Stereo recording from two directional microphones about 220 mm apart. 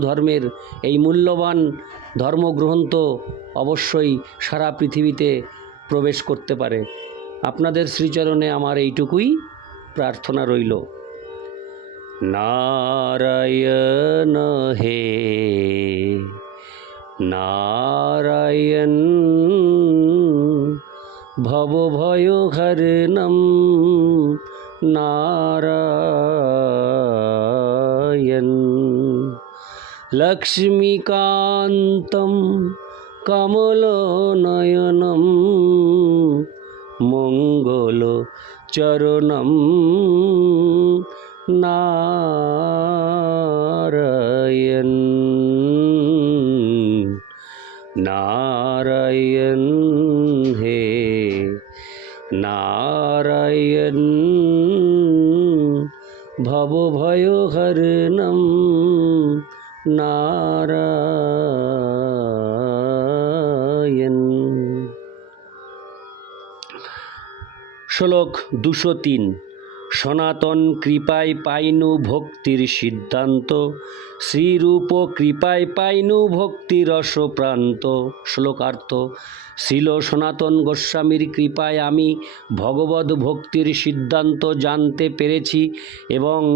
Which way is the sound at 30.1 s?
45° right (ahead or behind).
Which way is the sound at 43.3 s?
45° right (ahead or behind).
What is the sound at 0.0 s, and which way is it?
Mantra, 45° right (ahead or behind).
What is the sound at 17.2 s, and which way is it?
Mantra, 45° right (ahead or behind).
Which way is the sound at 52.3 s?
50° right (ahead or behind).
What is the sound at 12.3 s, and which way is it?
Mantra, 50° right (ahead or behind).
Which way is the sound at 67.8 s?
45° right (ahead or behind).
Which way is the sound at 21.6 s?
45° right (ahead or behind).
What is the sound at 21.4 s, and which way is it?
Speech, 40° right (ahead or behind).